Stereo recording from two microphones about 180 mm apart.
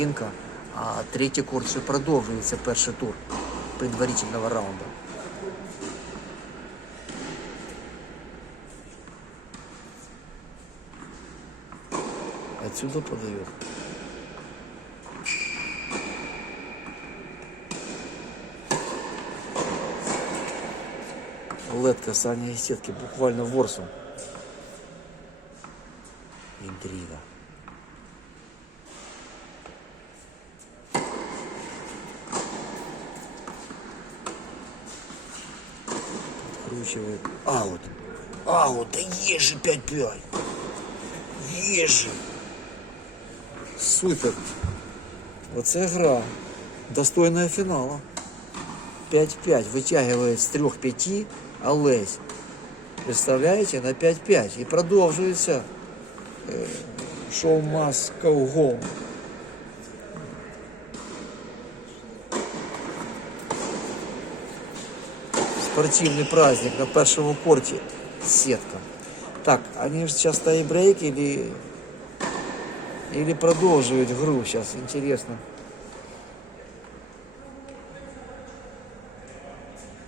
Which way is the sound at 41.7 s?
40° left (ahead or behind).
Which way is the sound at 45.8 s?
45° left (ahead or behind).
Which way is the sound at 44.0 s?
5° right (ahead or behind).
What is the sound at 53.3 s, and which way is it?
Speech, 40° left (ahead or behind).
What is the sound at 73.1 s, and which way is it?
Speech, 35° left (ahead or behind).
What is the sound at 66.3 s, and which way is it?
Speech, 35° left (ahead or behind).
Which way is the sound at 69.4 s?
40° left (ahead or behind).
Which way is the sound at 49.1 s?
30° left (ahead or behind).